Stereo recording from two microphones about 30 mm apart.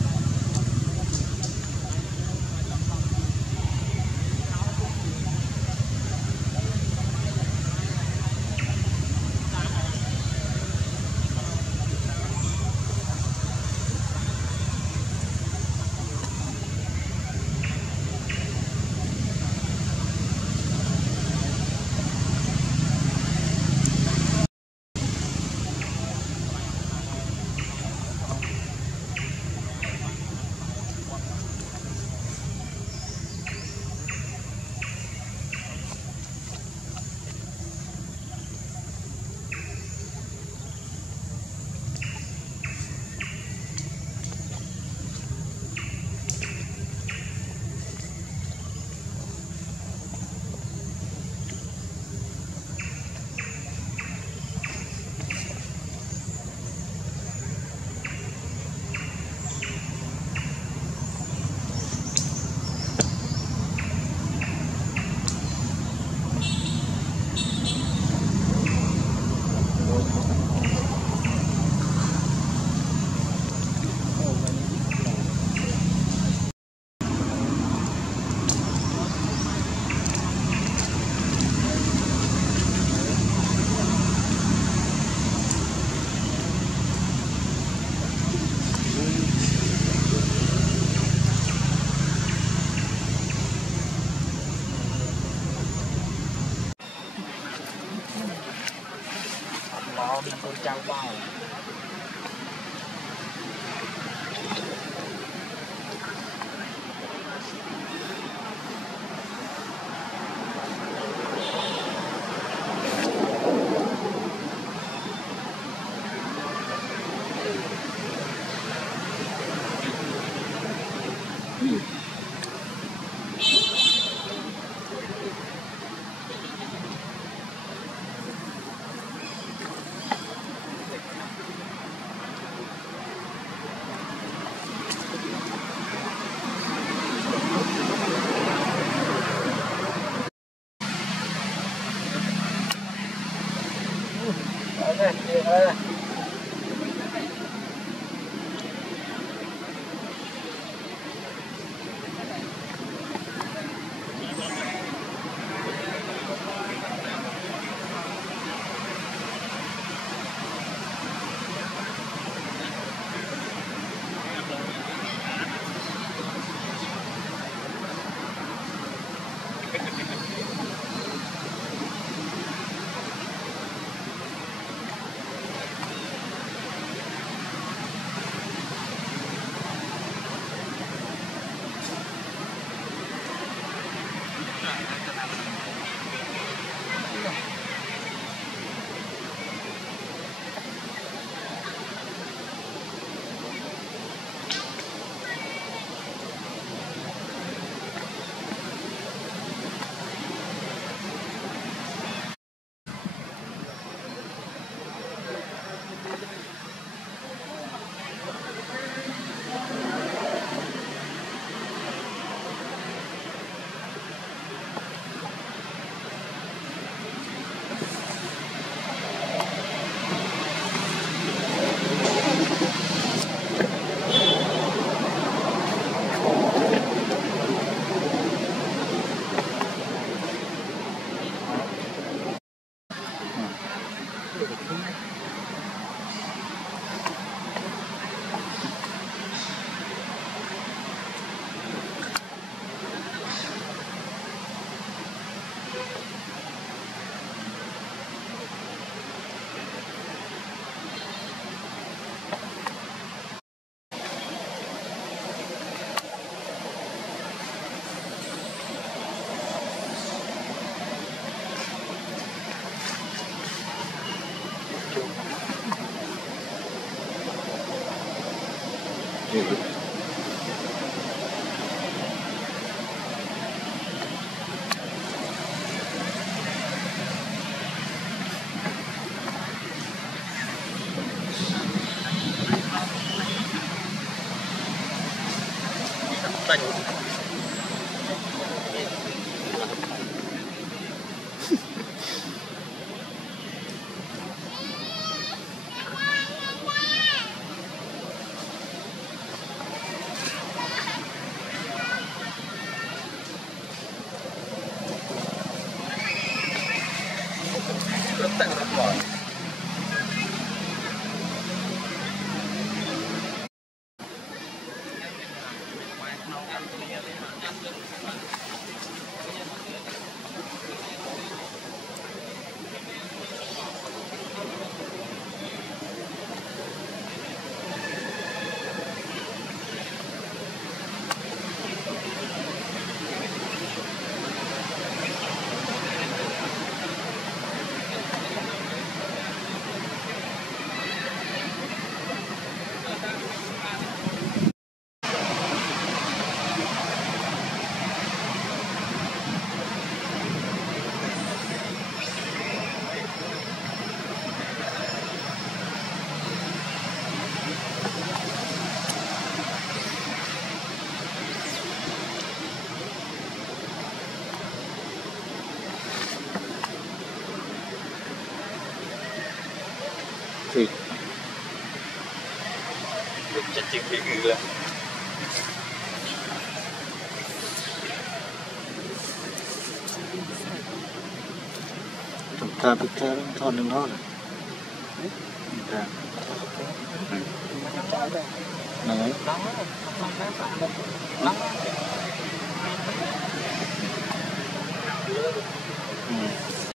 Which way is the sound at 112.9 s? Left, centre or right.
Left.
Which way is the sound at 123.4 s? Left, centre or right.
Centre.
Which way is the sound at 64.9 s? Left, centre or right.
Centre.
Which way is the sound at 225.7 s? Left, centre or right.
Centre.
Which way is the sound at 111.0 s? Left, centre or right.
Centre.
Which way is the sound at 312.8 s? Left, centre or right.
Centre.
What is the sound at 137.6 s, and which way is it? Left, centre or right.
Vehicle, centre.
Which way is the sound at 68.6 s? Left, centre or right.
Centre.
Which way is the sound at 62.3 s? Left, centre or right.
Centre.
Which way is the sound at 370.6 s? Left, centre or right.
Centre.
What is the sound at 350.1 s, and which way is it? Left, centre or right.
Vehicle, centre.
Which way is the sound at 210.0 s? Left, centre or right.
Centre.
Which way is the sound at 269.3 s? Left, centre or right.
Centre.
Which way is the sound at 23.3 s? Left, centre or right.
Centre.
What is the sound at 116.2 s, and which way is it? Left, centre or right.
Vehicle, centre.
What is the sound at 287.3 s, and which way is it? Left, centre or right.
Vehicle, centre.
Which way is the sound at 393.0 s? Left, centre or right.
Centre.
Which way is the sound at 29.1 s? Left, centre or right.
Centre.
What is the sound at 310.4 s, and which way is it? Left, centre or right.
Music, centre.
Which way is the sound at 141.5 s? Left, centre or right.
Centre.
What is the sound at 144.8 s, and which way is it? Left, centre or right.
Vehicle, centre.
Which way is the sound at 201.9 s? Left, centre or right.
Centre.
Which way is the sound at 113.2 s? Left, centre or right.
Centre.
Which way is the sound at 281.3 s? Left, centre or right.
Centre.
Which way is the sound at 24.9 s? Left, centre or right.
Centre.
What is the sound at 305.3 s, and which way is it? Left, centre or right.
Vehicle, centre.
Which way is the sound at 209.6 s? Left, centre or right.
Centre.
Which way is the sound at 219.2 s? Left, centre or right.
Centre.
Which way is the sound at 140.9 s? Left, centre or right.
Centre.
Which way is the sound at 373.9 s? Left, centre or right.
Centre.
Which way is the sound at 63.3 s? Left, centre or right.
Centre.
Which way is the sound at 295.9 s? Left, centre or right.
Left.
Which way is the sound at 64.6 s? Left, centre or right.
Centre.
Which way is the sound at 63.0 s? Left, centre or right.
Centre.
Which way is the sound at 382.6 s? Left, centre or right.
Centre.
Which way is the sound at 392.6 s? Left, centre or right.
Centre.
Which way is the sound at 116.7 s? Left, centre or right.
Centre.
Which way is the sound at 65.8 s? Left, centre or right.
Centre.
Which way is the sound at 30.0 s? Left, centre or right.
Centre.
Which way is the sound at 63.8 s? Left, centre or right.
Centre.